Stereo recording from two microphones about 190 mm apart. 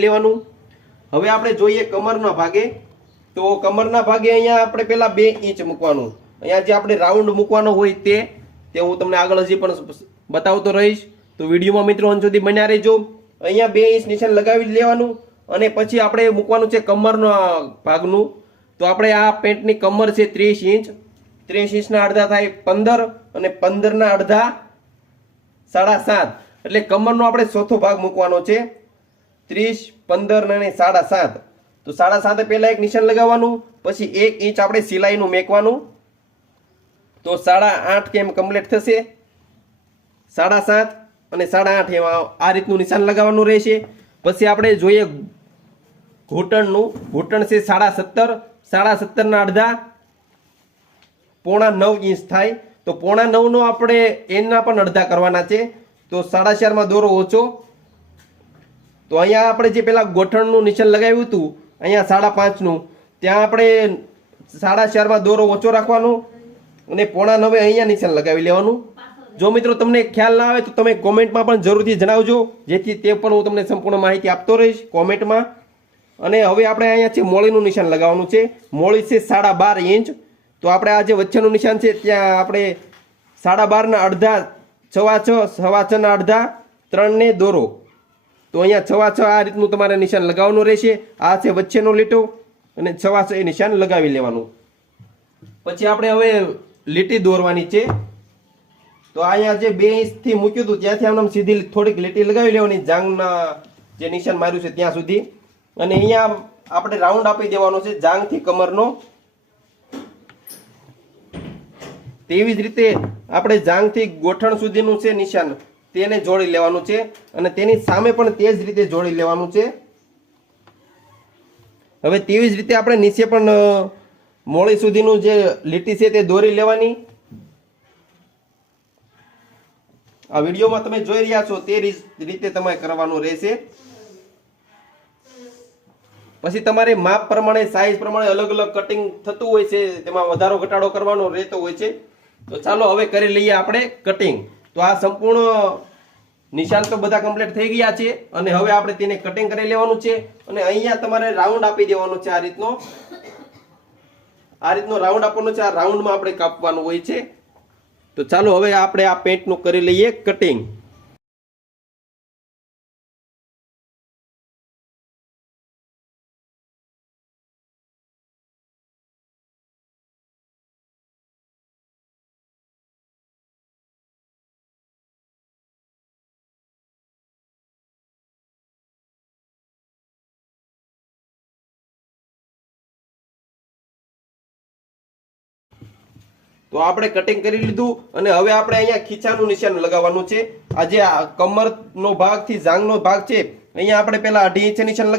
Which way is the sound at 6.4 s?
60° right (ahead or behind).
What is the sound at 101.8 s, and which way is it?
A man's voice, 50° right (ahead or behind).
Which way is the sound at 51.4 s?
50° right (ahead or behind).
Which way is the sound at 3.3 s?
55° right (ahead or behind).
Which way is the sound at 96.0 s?
55° right (ahead or behind).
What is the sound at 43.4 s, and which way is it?
Speech, 60° right (ahead or behind).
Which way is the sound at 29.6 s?
60° right (ahead or behind).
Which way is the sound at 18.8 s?
60° right (ahead or behind).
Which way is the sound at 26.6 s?
60° right (ahead or behind).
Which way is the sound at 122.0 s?
55° right (ahead or behind).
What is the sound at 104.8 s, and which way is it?
Speech, 55° right (ahead or behind).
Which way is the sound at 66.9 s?
55° right (ahead or behind).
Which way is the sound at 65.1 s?
55° right (ahead or behind).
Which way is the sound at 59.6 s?
60° right (ahead or behind).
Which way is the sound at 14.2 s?
55° right (ahead or behind).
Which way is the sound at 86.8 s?
50° right (ahead or behind).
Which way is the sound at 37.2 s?
60° right (ahead or behind).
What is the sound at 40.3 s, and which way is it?
Speech, 55° right (ahead or behind).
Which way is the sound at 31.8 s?
60° right (ahead or behind).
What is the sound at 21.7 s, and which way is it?
Speech, 60° right (ahead or behind).